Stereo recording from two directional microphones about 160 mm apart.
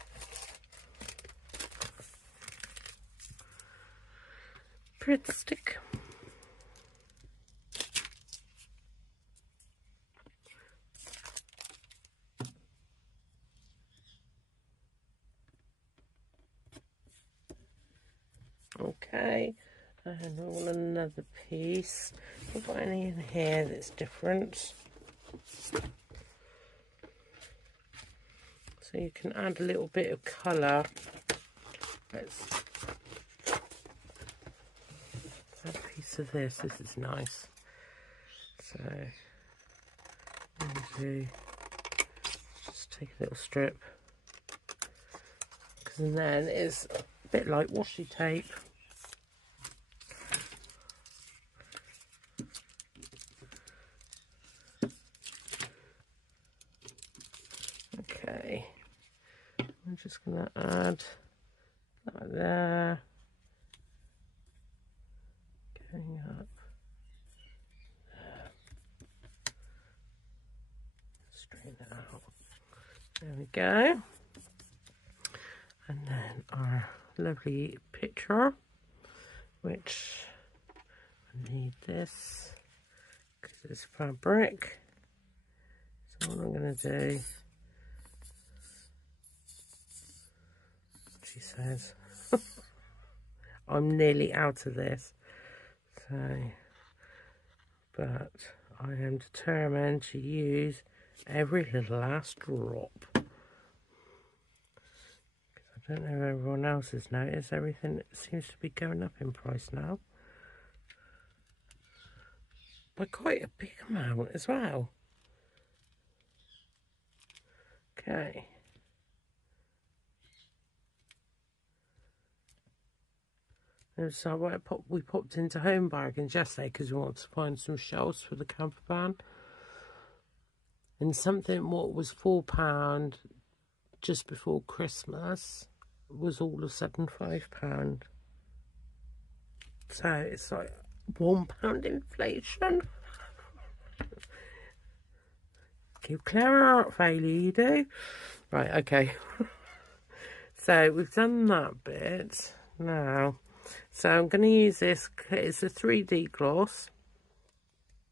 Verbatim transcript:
Pritt stick. Okay, and I want another piece. Have I got any in here that's different? So you can add a little bit of colour. Let's add a piece of this. This is nice. So do just take a little strip, because then it's a bit like washi tape. Okay, I'm just going to add that there, going up there, straighten it out. There we go. And then our lovely picture, which I need this because it's fabric. So what I'm going to do, she says, I'm nearly out of this, so, but I am determined to use every little last drop. I don't know if everyone else has noticed, everything seems to be going up in price now. By quite a big amount as well. Okay. So I pop, we popped into Home Bargains yesterday because we wanted to find some shelves for the camper van. And something what was four pounds just before Christmas was all of a sudden five pounds. So it's like one pound inflation. Keep clear out, failure, you do. Right, okay. So we've done that bit now. So I'm going to use this, it's a three D gloss.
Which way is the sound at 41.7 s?
30° right (ahead or behind).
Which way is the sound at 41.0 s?
10° right (ahead or behind).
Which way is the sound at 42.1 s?
5° right (ahead or behind).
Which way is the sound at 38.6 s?
5° right (ahead or behind).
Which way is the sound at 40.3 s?
25° right (ahead or behind).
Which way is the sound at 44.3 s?
25° right (ahead or behind).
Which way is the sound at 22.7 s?
Centre (ahead or behind).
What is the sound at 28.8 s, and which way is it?
Speech, 5° right (ahead or behind).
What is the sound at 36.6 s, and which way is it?
Speech, 10° left (ahead or behind).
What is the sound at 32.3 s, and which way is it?
Rub, 35° right (ahead or behind).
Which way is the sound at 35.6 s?
5° right (ahead or behind).